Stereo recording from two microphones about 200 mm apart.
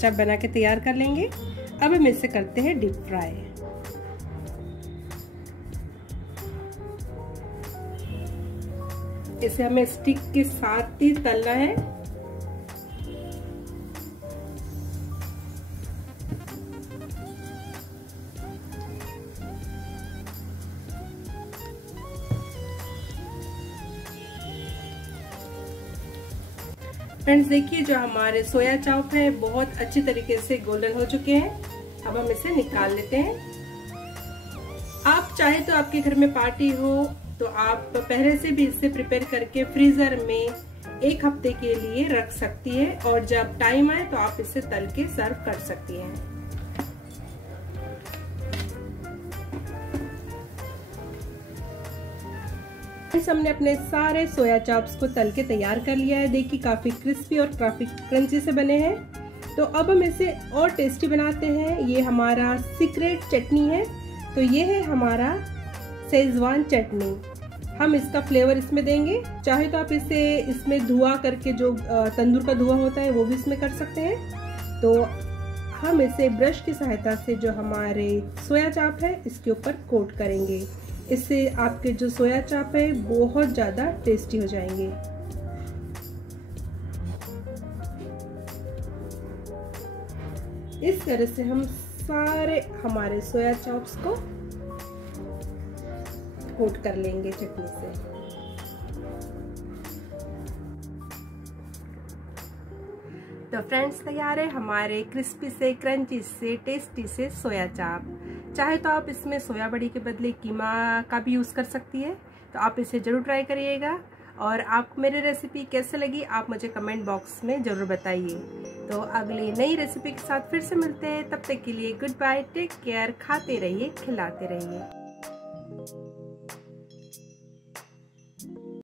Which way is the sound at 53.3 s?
30° left (ahead or behind).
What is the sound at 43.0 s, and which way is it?
A woman's voice, 35° left (ahead or behind).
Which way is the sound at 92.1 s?
30° left (ahead or behind).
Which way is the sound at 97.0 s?
Centre (ahead or behind).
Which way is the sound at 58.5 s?
35° left (ahead or behind).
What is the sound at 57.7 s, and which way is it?
A woman's voice, centre (ahead or behind).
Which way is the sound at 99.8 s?
Centre (ahead or behind).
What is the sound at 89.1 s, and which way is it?
Music, centre (ahead or behind).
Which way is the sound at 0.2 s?
40° left (ahead or behind).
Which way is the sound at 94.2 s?
Centre (ahead or behind).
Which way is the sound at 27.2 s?
40° left (ahead or behind).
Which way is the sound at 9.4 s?
35° left (ahead or behind).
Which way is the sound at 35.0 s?
40° left (ahead or behind).